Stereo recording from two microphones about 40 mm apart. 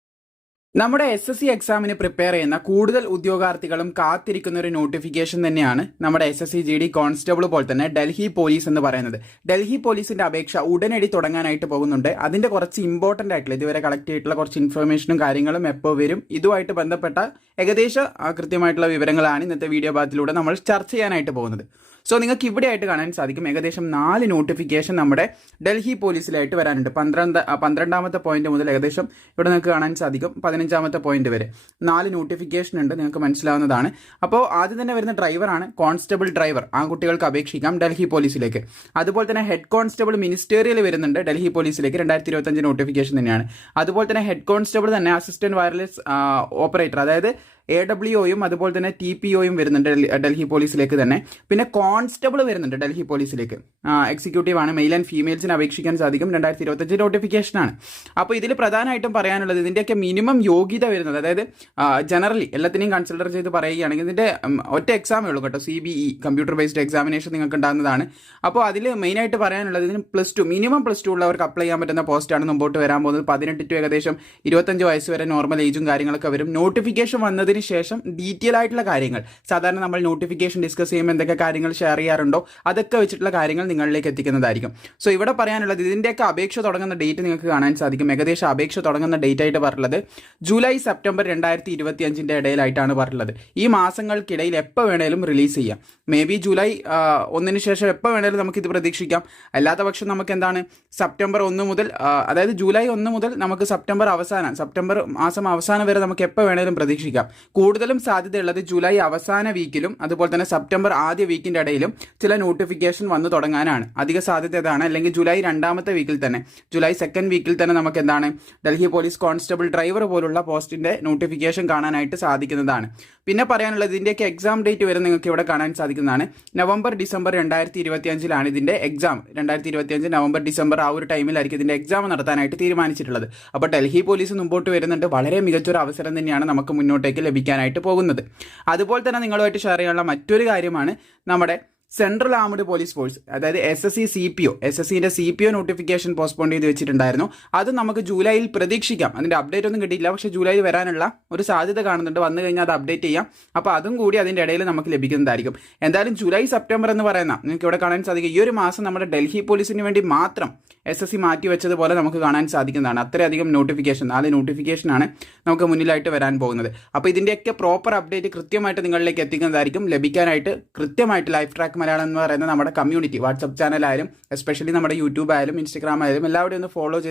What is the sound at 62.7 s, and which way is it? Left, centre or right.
Speech, right.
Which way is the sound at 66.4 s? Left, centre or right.
Centre.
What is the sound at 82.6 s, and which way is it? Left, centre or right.
Speech, centre.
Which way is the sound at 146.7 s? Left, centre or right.
Centre.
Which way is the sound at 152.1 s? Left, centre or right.
Right.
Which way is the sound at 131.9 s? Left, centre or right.
Centre.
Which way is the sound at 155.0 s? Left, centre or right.
Right.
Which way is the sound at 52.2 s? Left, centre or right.
Right.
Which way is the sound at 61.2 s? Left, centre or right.
Centre.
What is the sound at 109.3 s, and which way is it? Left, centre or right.
Speech, right.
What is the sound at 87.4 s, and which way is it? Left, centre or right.
Speech, right.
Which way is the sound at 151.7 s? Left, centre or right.
Right.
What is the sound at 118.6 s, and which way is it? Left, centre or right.
Speech, right.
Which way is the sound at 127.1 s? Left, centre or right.
Left.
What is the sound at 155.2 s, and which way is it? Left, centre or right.
Speech, right.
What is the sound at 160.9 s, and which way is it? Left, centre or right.
Speech, right.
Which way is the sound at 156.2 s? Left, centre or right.
Right.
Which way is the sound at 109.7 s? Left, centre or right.
Centre.